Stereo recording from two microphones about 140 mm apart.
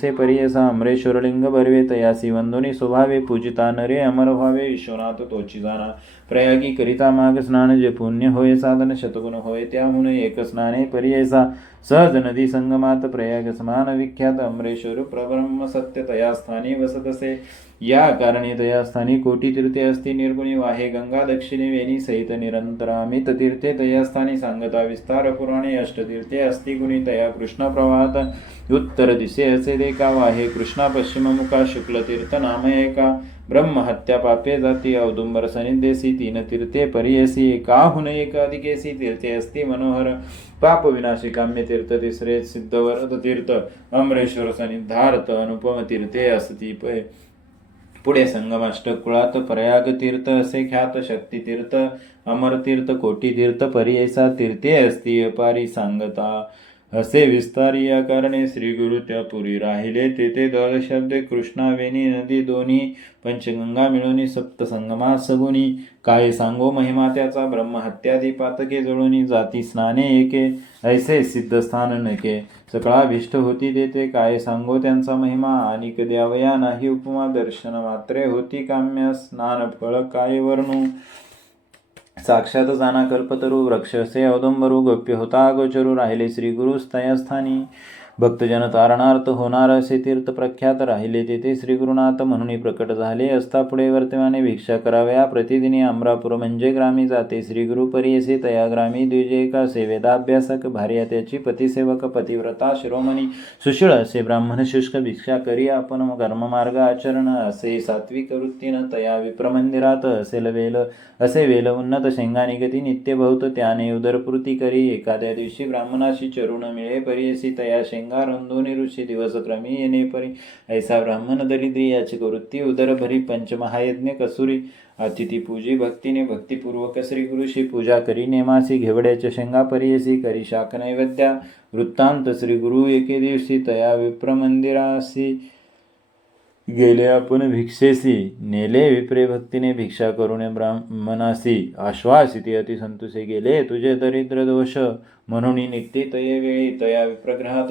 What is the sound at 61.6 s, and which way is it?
Speech, 55° right (ahead or behind).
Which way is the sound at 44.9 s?
75° right (ahead or behind).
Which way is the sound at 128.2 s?
10° right (ahead or behind).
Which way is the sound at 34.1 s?
45° right (ahead or behind).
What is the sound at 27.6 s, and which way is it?
Speech, 50° right (ahead or behind).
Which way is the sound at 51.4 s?
70° right (ahead or behind).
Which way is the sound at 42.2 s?
35° right (ahead or behind).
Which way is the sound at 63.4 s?
45° right (ahead or behind).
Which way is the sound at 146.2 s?
60° right (ahead or behind).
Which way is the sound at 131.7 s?
35° right (ahead or behind).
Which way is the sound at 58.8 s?
65° right (ahead or behind).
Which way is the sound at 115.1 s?
30° right (ahead or behind).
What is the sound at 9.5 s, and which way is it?
Speech, 55° right (ahead or behind).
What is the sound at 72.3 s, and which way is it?
Speech, 35° right (ahead or behind).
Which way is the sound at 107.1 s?
30° right (ahead or behind).